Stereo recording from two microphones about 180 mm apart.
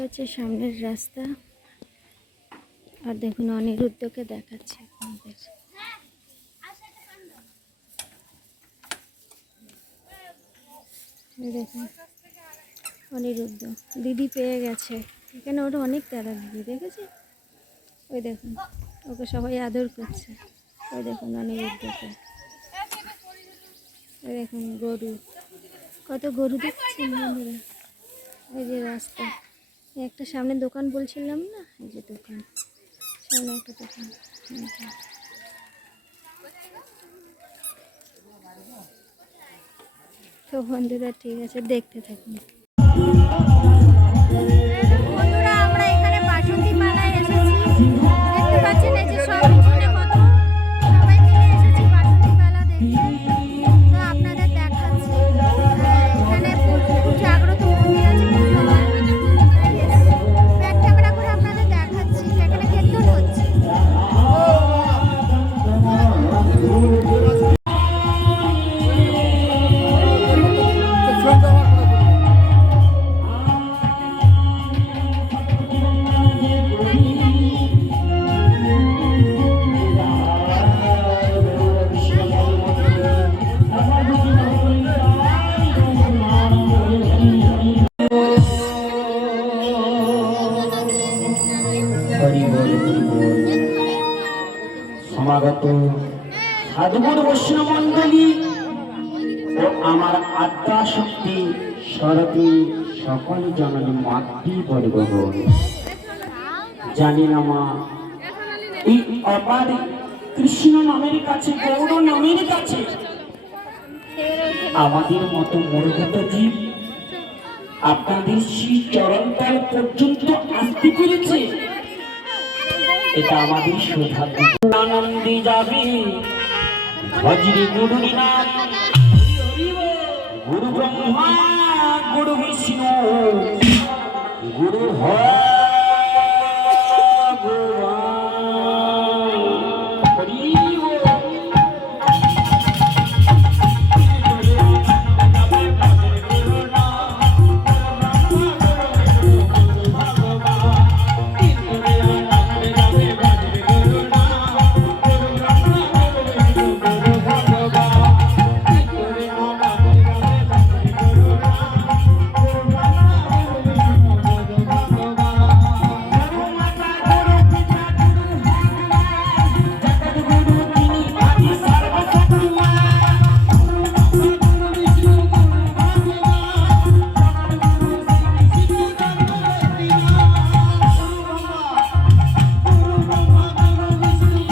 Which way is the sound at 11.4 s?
Centre (ahead or behind).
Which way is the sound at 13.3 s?
15° left (ahead or behind).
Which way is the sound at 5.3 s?
5° left (ahead or behind).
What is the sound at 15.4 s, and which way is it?
Speech, 5° left (ahead or behind).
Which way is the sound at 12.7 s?
Centre (ahead or behind).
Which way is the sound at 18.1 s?
5° left (ahead or behind).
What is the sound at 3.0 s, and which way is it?
Speech, 5° left (ahead or behind).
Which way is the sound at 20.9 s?
Centre (ahead or behind).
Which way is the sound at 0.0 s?
10° left (ahead or behind).